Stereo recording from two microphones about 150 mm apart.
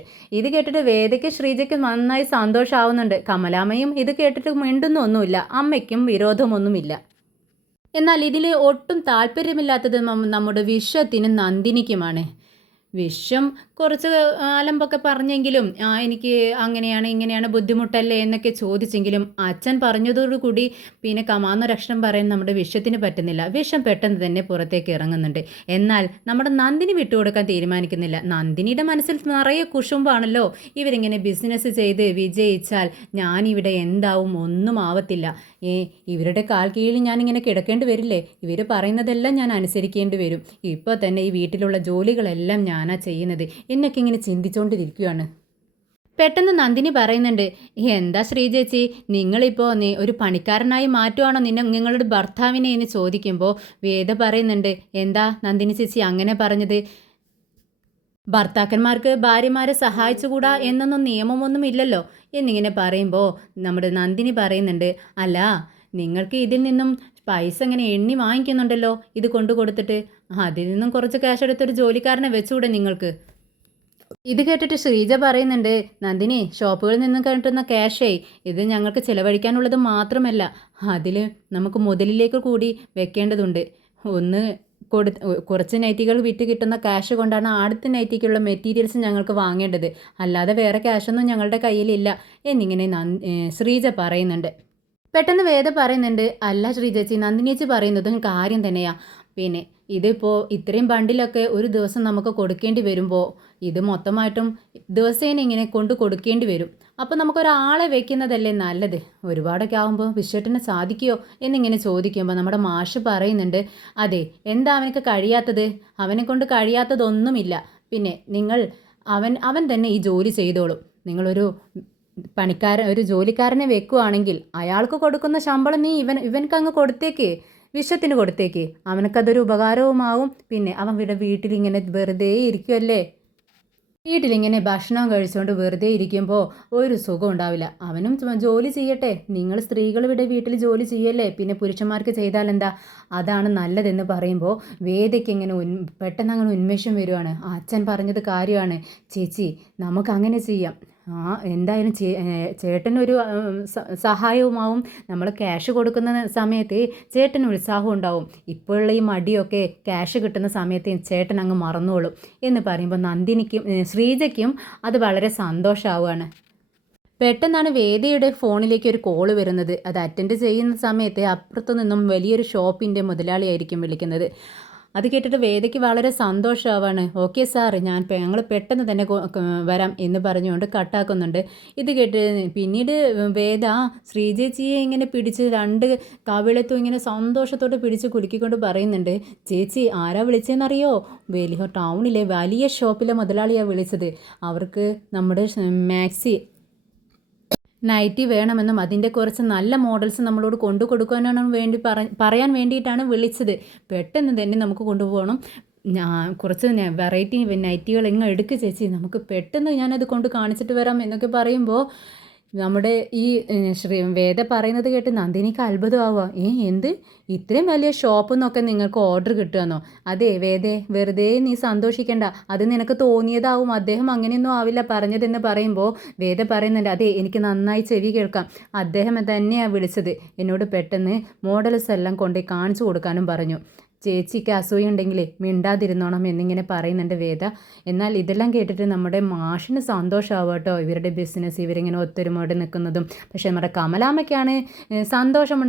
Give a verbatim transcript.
ഇത് കേട്ടിട്ട് വേദയ്ക്ക് ശ്രീജയ്ക്ക് നന്നായി സന്തോഷമാവുന്നുണ്ട്. കമലാമ്മയും ഇത് കേട്ടിട്ട് മിണ്ടുന്നൊന്നുമില്ല. അമ്മയ്ക്കും വിരോധമൊന്നുമില്ല. എന്നാൽ ഇതിൽ ഒട്ടും താല്പര്യമില്ലാത്തത് നമ്മുടെ വിശ്വത്തിനും നന്ദിനിക്കുമാണ്. വിശ്വം കുറച്ച് അലമ്പൊക്കെ പറഞ്ഞെങ്കിലും ആ എനിക്ക് അങ്ങനെയാണ് ഇങ്ങനെയാണ് ബുദ്ധിമുട്ടല്ലേ എന്നൊക്കെ ചോദിച്ചെങ്കിലും അച്ഛൻ പറഞ്ഞതോടുകൂടി പിന്നെ കമാന്നൊരു അക്ഷരം പറയാൻ നമ്മുടെ വിശ്വത്തിന് പറ്റുന്നില്ല. വിശ്വം പെട്ടെന്ന് തന്നെ പുറത്തേക്ക് ഇറങ്ങുന്നുണ്ട്. എന്നാൽ നമ്മുടെ നന്ദിനി വിട്ടുകൊടുക്കാൻ തീരുമാനിക്കുന്നില്ല. നന്ദിനിയുടെ മനസ്സിൽ നിറയെ കുശുമ്പാണല്ലോ. ഇവരിങ്ങനെ ബിസിനസ് ചെയ്ത് വിജയിച്ചാൽ ഞാനിവിടെ എന്താവും, ഒന്നും ആവത്തില്ല. ഏ ഇവരുടെ കാൽ കീഴിൽ ഞാനിങ്ങനെ കിടക്കേണ്ടി വരില്ലേ? ഇവർ പറയുന്നതെല്ലാം ഞാൻ അനുസരിക്കേണ്ടി വരും. ഇപ്പോൾ തന്നെ ഈ വീട്ടിലുള്ള ജോലികളെല്ലാം ഞാനാ ചെയ്യുന്നത് എന്നൊക്കെ ഇങ്ങനെ ചിന്തിച്ചുകൊണ്ടിരിക്കുകയാണ്. പെട്ടെന്ന് നന്ദിനി പറയുന്നുണ്ട്, എന്താ ശ്രീചേച്ചി നിങ്ങളിപ്പോൾ നീ ഒരു പണിക്കാരനായി മാറ്റുവാണോ നിന്നെ നിങ്ങളുടെ ഭർത്താവിനെ എന്ന് ചോദിക്കുമ്പോൾ വേദ പറയുന്നുണ്ട്, എന്താ നന്ദിനി ചേച്ചി അങ്ങനെ പറഞ്ഞത്? ഭർത്താക്കന്മാർക്ക് ഭാര്യമാരെ സഹായിച്ചുകൂടാ എന്നൊന്നും നിയമമൊന്നും ഇല്ലല്ലോ എന്നിങ്ങനെ പറയുമ്പോൾ നമ്മുടെ നന്ദിനി പറയുന്നുണ്ട്, അല്ല നിങ്ങൾക്ക് ഇതിൽ നിന്നും പൈസ ഇങ്ങനെ എണ്ണി വാങ്ങിക്കുന്നുണ്ടല്ലോ ഇത് കൊണ്ടു കൊടുത്തിട്ട്, അതിൽ നിന്നും കുറച്ച് ക്യാഷ് എടുത്തൊരു ജോലിക്കാരനെ വെച്ചുകൂടെ നിങ്ങൾക്ക്? ഇത് കേട്ടിട്ട് ശ്രീജ പറയുന്നുണ്ട്, നന്ദിനി ഷോപ്പുകളിൽ നിന്നും കിട്ടുന്ന ക്യാഷേ ഇത് ഞങ്ങൾക്ക് ചിലവഴിക്കാനുള്ളത് മാത്രമല്ല, അതിൽ നമുക്ക് മുതലിലേക്ക് കൂടി വെക്കേണ്ടതുണ്ട്. ഒന്ന് കൊടു കുറച്ച് നൈറ്റികൾ വിറ്റ് കിട്ടുന്ന ക്യാഷ് കൊണ്ടാണ് അടുത്ത നൈറ്റിക്കുള്ള മെറ്റീരിയൽസ് ഞങ്ങൾക്ക് വാങ്ങേണ്ടത്, അല്ലാതെ വേറെ ക്യാഷൊന്നും ഞങ്ങളുടെ കയ്യിലില്ല എന്നിങ്ങനെ ശ്രീജ പറയുന്നുണ്ട്. പെട്ടെന്ന് വേദ പറയുന്നുണ്ട്, അല്ല ശ്രീചേച്ചി നന്ദിനിയേച്ചി പറയുന്നതും കാര്യം തന്നെയാ. പിന്നെ ഇതിപ്പോൾ ഇത്രയും ബണ്ടിലൊക്കെ ഒരു ദിവസം നമുക്ക് കൊടുക്കേണ്ടി വരുമ്പോൾ ഇത് മൊത്തമായിട്ടും ദിവസേന ഇങ്ങനെ കൊണ്ട് കൊടുക്കേണ്ടി വരും. അപ്പോൾ നമുക്കൊരാളെ വെക്കുന്നതല്ലേ നല്ലത്? ഒരുപാടൊക്കെ ആകുമ്പോൾ വിശ്വട്ടിന് സാധിക്കുമോ എന്നിങ്ങനെ ചോദിക്കുമ്പോൾ നമ്മുടെ മാഷ് പറയുന്നുണ്ട്, അതെ എന്താ അവനക്ക് കഴിയാത്തത്? അവനെ കൊണ്ട് കഴിയാത്തതൊന്നുമില്ല. പിന്നെ നിങ്ങൾ അവൻ അവൻ തന്നെ ഈ ജോലി ചെയ്തോളും. നിങ്ങളൊരു പണിക്കാരൻ ഒരു ജോലിക്കാരനെ വെക്കുകയാണെങ്കിൽ അയാൾക്ക് കൊടുക്കുന്ന ശമ്പളം നീ ഇവൻ ഇവനക്ക് അങ്ങ് കൊടുത്തേക്ക്, വിശ്വത്തിന് കൊടുത്തേക്ക്. അവനക്കതൊരു ഉപകാരവുമാവും. പിന്നെ അവൻ ഇവിടെ വീട്ടിലിങ്ങനെ വെറുതെ ഇരിക്കുമല്ലേ, വീട്ടിലിങ്ങനെ ഭക്ഷണം കഴിച്ചുകൊണ്ട് വെറുതെ ഇരിക്കുമ്പോൾ ഒരു സുഖം ഉണ്ടാവില്ല. അവനും ജോലി ചെയ്യട്ടെ. നിങ്ങൾ സ്ത്രീകൾ ഇവിടെ വീട്ടിൽ ജോലി ചെയ്യല്ലേ, പിന്നെ പുരുഷന്മാർക്ക് ചെയ്താൽ എന്താ? അതാണ് നല്ലതെന്ന് പറയുമ്പോൾ വേദയ്ക്ക് ഇങ്ങനെ ഉൻ പെട്ടെന്ന് അങ്ങനെ ഉന്മേഷം വരുവാണ്. അച്ഛൻ പറഞ്ഞത് കാര്യമാണ് ചേച്ചി, നമുക്ക് അങ്ങനെ ചെയ്യാം. ആ എന്തായാലും ചേ ചേട്ടനൊരു സഹായവുമാവും. നമ്മൾ ക്യാഷ് കൊടുക്കുന്ന സമയത്ത് ചേട്ടന് ഉത്സാഹം ഉണ്ടാവും. ഇപ്പോഴുള്ള ഈ മടിയൊക്കെ ക്യാഷ് കിട്ടുന്ന സമയത്ത് ചേട്ടൻ അങ്ങ് മറന്നോളും എന്ന് പറയുമ്പോൾ നന്ദിനിക്കും ശ്രീജയ്ക്കും അത് വളരെ സന്തോഷമാവുകയാണ്. പെട്ടെന്നാണ് വേദയുടെ ഫോണിലേക്ക് ഒരു കോള് വരുന്നത്. അത് അറ്റൻഡ് ചെയ്യുന്ന സമയത്ത് അപ്പുറത്തു നിന്നും വലിയൊരു ഷോപ്പിൻ്റെ മുതലാളിയായിരിക്കും വിളിക്കുന്നത്. അത് കേട്ടിട്ട് വേദയ്ക്ക് വളരെ സന്തോഷമാവാണ്. ഓക്കെ സാർ, ഞാൻ ഞങ്ങൾ പെട്ടെന്ന് തന്നെ വരാം എന്ന് പറഞ്ഞുകൊണ്ട് കട്ടാക്കുന്നുണ്ട്. ഇത് കേട്ട് പിന്നീട് വേദ ശ്രീചേച്ചിയെ ഇങ്ങനെ പിടിച്ച് രണ്ട് കവിളത്തും ഇങ്ങനെ സന്തോഷത്തോടെ പിടിച്ച് കുലുക്കിക്കൊണ്ട് പറയുന്നുണ്ട്, ചേച്ചി ആരാ വിളിച്ചതെന്നറിയോ? വലിയ ടൗണിലെ വലിയ ഷോപ്പിലെ മുതലാളിയാണ് വിളിച്ചത്. അവർക്ക് നമ്മുടെ മാക്സി നൈറ്റി വേണമെന്നും അതിൻ്റെ കുറച്ച് നല്ല മോഡൽസ് നമ്മളോട് കൊണ്ടു കൊടുക്കാനാണ് വേണ്ടി പറ പറയാൻ വേണ്ടിയിട്ടാണ് വിളിച്ചത്. പെട്ടെന്ന് തന്നെ നമുക്ക് കൊണ്ടുപോകണം. ഞാൻ കുറച്ച് വെറൈറ്റി നൈറ്റികൾ ഇങ്ങ് എടുക്ക് ചേച്ചി, നമുക്ക് പെട്ടെന്ന് ഞാനത് കൊണ്ട് കാണിച്ചിട്ട് വരാം എന്നൊക്കെ പറയുമ്പോൾ നമ്മുടെ ഈ ശ്രീ വേദ പറയുന്നത് കേട്ട് നന്ദിനിക്ക് അത്ഭുതമാവുക. ഏ എന്ത് ഇത്രയും വലിയ ഷോപ്പിൽ നിന്നൊക്കെ നിങ്ങൾക്ക് ഓർഡർ കിട്ടുമെന്നോ? അതെ വേദേ, വെറുതെ നീ സന്തോഷിക്കേണ്ട, അത് നിനക്ക് തോന്നിയതാവും, അദ്ദേഹം അങ്ങനെയൊന്നും ആവില്ല പറഞ്ഞതെന്ന് പറയുമ്പോൾ വേദ പറയുന്നുണ്ട്, അതെ എനിക്ക് നന്നായി ചെവി കേൾക്കാം, അദ്ദേഹം തന്നെയാണ് വിളിച്ചത്. എന്നോട് പെട്ടെന്ന് മോഡൽസ് എല്ലാം കൊണ്ട് കാണിച്ചു കൊടുക്കാനും പറഞ്ഞു. ചേച്ചിക്ക് അസൂയുണ്ടെങ്കിൽ മിണ്ടാതിരുന്നോണം എന്നിങ്ങനെ പറയുന്നുണ്ട് വേദ. എന്നാൽ ഇതെല്ലാം കേട്ടിട്ട് നമ്മുടെ മാഷിന് സന്തോഷമാവും കേട്ടോ, ഇവരുടെ ബിസിനസ് ഇവരിങ്ങനെ ഒത്തൊരുമയോടെ നിൽക്കുന്നതും. പക്ഷേ നമ്മുടെ കമലാമ്മയ്ക്കാണ് സന്തോഷമുണ്ട്.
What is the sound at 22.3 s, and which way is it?
A woman's voice, 50° right (ahead or behind).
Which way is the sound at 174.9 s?
45° right (ahead or behind).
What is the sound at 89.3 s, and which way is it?
Speech, 35° right (ahead or behind).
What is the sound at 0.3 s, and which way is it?
Speech, 15° right (ahead or behind).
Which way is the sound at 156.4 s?
10° right (ahead or behind).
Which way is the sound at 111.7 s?
30° right (ahead or behind).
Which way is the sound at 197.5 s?
35° right (ahead or behind).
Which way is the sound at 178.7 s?
40° right (ahead or behind).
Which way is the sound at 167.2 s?
35° right (ahead or behind).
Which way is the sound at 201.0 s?
30° right (ahead or behind).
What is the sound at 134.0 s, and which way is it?
Speech, 25° right (ahead or behind).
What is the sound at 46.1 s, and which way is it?
Speech, 45° right (ahead or behind).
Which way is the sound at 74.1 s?
30° right (ahead or behind).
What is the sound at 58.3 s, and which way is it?
Speech, 40° right (ahead or behind).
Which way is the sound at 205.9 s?
55° right (ahead or behind).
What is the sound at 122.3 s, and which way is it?
Speech, 30° right (ahead or behind).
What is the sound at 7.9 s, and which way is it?
Speech, 30° right (ahead or behind).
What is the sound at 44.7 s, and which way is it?
Speech, 30° right (ahead or behind).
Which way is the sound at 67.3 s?
45° right (ahead or behind).